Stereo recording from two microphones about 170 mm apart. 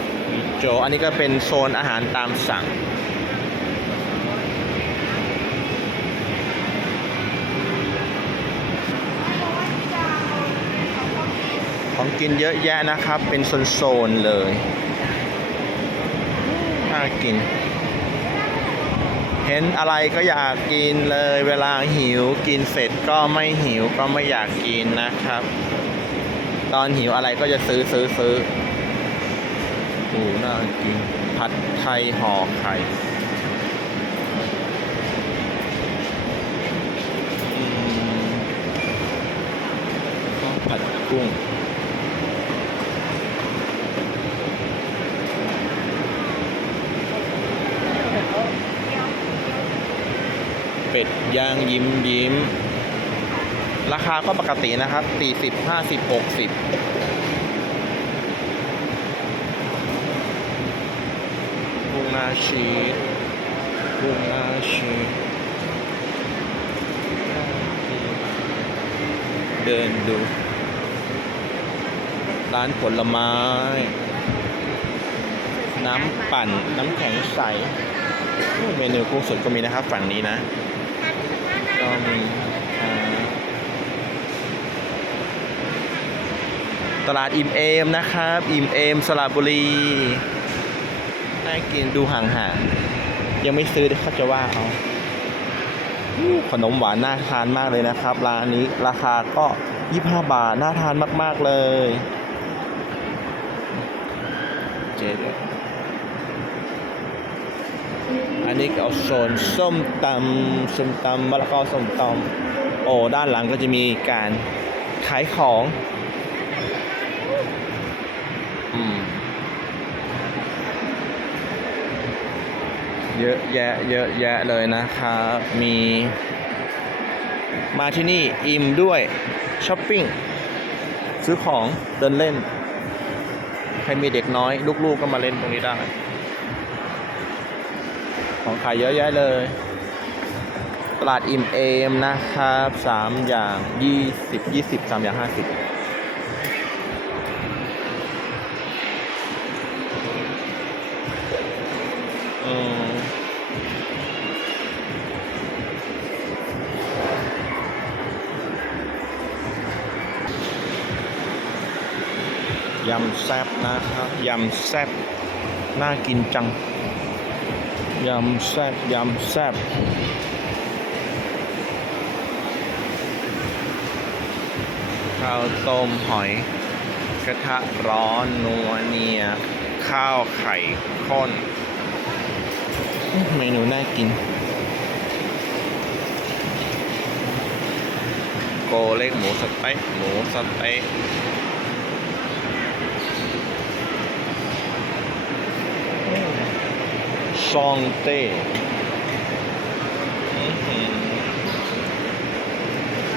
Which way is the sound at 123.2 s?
15° left (ahead or behind).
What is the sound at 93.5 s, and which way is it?
A man's voice, 40° left (ahead or behind).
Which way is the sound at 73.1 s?
30° left (ahead or behind).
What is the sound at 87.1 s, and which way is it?
Speech, 15° left (ahead or behind).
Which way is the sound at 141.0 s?
5° right (ahead or behind).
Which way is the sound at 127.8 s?
35° left (ahead or behind).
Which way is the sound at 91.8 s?
25° left (ahead or behind).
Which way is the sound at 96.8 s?
20° left (ahead or behind).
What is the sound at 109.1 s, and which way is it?
A man's voice, 35° left (ahead or behind).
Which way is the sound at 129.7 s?
25° left (ahead or behind).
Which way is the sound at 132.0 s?
15° left (ahead or behind).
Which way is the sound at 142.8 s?
15° left (ahead or behind).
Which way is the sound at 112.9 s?
25° left (ahead or behind).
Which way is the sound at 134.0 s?
Centre (ahead or behind).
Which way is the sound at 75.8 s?
35° left (ahead or behind).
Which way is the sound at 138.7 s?
5° left (ahead or behind).